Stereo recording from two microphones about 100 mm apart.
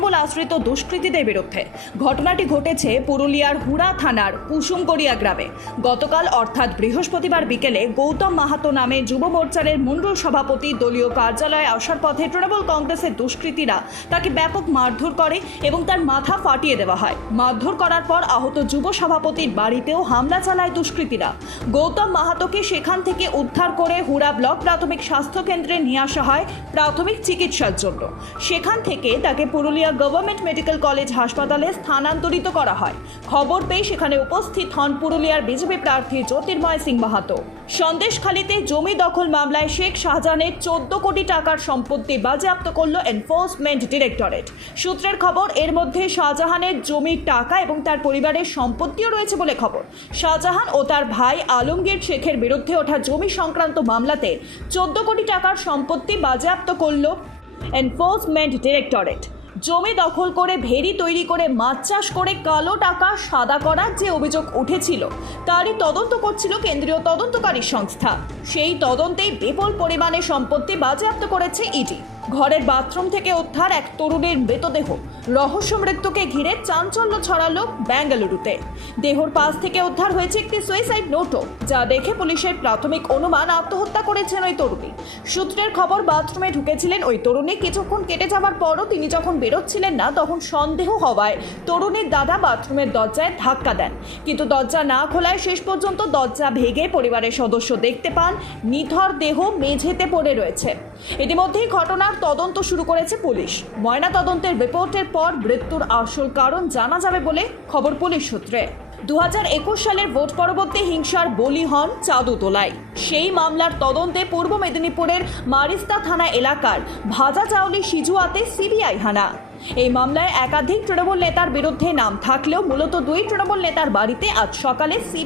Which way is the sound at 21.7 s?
75° left (ahead or behind).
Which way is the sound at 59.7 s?
70° left (ahead or behind).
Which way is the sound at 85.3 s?
50° left (ahead or behind).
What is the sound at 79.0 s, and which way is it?
A woman's voice, 65° left (ahead or behind).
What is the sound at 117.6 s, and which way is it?
A woman's voice, 45° left (ahead or behind).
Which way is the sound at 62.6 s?
50° left (ahead or behind).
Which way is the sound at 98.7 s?
65° left (ahead or behind).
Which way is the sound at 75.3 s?
45° left (ahead or behind).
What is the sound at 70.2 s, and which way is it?
A woman's voice, 55° left (ahead or behind).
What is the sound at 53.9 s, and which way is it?
A woman's voice, 75° left (ahead or behind).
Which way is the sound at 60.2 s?
60° left (ahead or behind).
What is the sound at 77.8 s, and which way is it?
Speech, 90° left.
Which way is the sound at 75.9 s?
65° left (ahead or behind).